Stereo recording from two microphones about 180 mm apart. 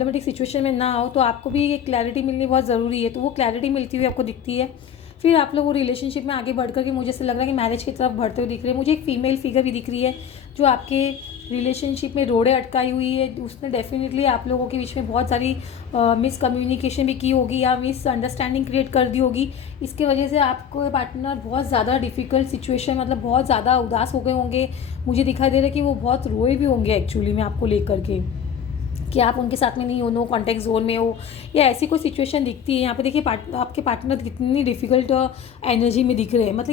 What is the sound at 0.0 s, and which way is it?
Speech, 35° left (ahead or behind).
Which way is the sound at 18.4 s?
35° left (ahead or behind).